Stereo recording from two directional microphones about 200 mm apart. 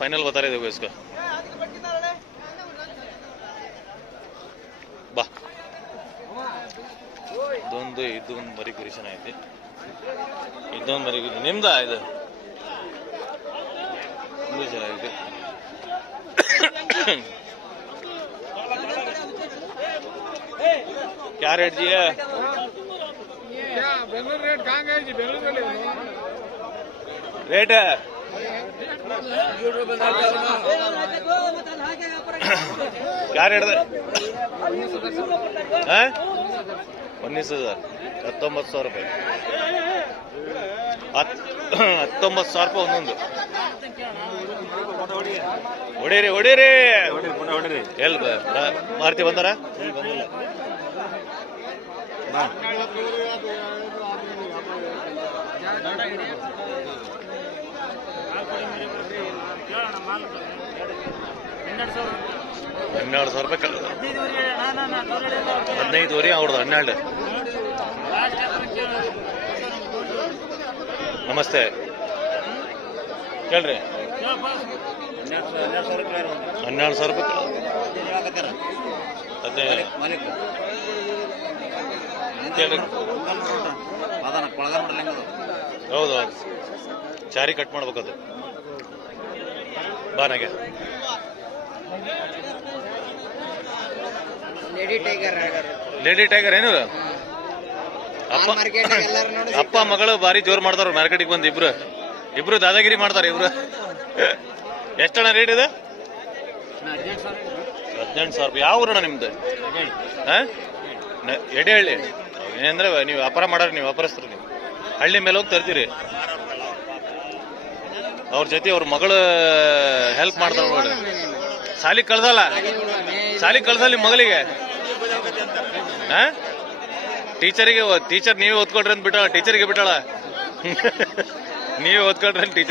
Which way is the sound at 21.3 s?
5° right (ahead or behind).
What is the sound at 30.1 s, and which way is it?
A man's voice, 30° right (ahead or behind).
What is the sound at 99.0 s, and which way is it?
A man's voice, 55° right (ahead or behind).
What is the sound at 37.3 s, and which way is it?
Speech, centre (ahead or behind).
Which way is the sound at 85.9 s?
Centre (ahead or behind).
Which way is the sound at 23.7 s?
55° right (ahead or behind).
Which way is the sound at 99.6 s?
5° right (ahead or behind).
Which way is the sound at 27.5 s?
10° right (ahead or behind).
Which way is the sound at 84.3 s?
50° right (ahead or behind).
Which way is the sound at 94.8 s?
60° right (ahead or behind).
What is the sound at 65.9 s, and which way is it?
A man's voice, 20° right (ahead or behind).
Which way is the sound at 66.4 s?
20° right (ahead or behind).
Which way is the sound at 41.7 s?
20° left (ahead or behind).